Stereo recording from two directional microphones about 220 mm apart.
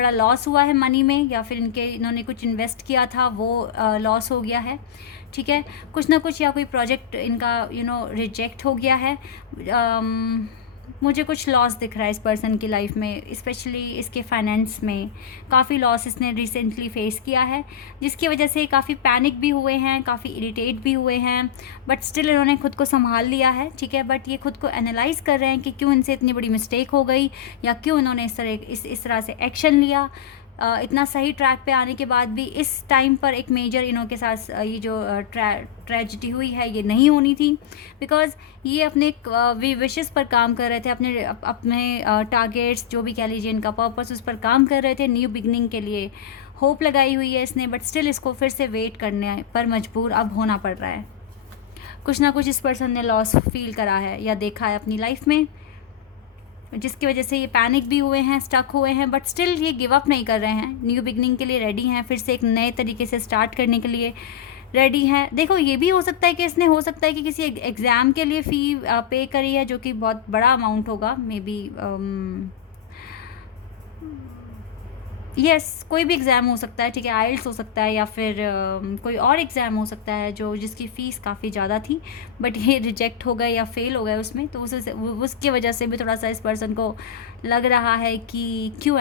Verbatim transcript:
बड़ा लॉस हुआ है मनी में, या फिर इनके इन्होंने कुछ इन्वेस्ट किया था वो लॉस हो गया है, ठीक है। कुछ ना कुछ या कोई प्रोजेक्ट इनका यू नो रिजेक्ट हो गया है। um, मुझे कुछ लॉस दिख रहा है इस पर्सन की लाइफ में, स्पेशली इसके फाइनेंस में काफ़ी लॉस इसने रिसेंटली फेस किया है, जिसकी वजह से काफ़ी पैनिक भी हुए हैं, काफ़ी इरिटेट भी हुए हैं, बट स्टिल इन्होंने खुद को संभाल लिया है, ठीक है। बट ये खुद को एनालाइज़ कर रहे हैं कि क्यों इनसे इतनी बड़ी मिस्टेक हो गई, या क्यों इन्होंने इस तरह इस इस तरह से एक्शन लिया। Uh, इतना सही ट्रैक पे आने के बाद भी इस टाइम पर एक मेजर इनों के साथ uh, ये जो ट्रै ट्रेजिडी हुई है ये नहीं होनी थी, बिकॉज़ ये अपने वी विशेस पर काम कर रहे थे, अपने अपने टारगेट्स uh, जो भी कह लीजिए इनका पर्पस उस पर काम कर रहे थे, न्यू बिगनिंग के लिए होप लगाई हुई है इसने, बट स्टिल इसको फिर से वेट करने पर मजबूर अब होना पड़ रहा है। कुछ ना कुछ इस पर्सन ने लॉस फील करा है या देखा है अपनी लाइफ में, जिसकी वजह से ये पैनिक भी हुए हैं, स्टक हुए हैं, बट स्टिल ये गिव अप नहीं कर रहे हैं, न्यू बिगनिंग के लिए रेडी हैं, फिर से एक नए तरीके से स्टार्ट करने के लिए रेडी हैं। देखो ये भी हो सकता है कि इसने हो सकता है कि किसी एग्ज़ाम के लिए फ़ी पे करी है, जो कि बहुत बड़ा अमाउंट होगा, मे बी यस yes, कोई भी एग्ज़ाम हो सकता है, ठीक है, आइल्स हो सकता है या फिर uh, कोई और एग्ज़ाम हो सकता है जो जिसकी फ़ीस काफ़ी ज़्यादा थी, बट ये रिजेक्ट हो गए या फेल हो गए उसमें, तो उस उसकी वजह से भी थोड़ा सा इस पर्सन को लग रहा है कि क्यों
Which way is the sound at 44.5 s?
45° left (ahead or behind).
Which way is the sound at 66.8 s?
45° left (ahead or behind).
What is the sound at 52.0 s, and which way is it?
A woman's voice, 45° left (ahead or behind).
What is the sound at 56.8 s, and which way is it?
A woman's voice, 45° left (ahead or behind).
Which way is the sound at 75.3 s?
45° left (ahead or behind).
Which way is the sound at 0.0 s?
45° left (ahead or behind).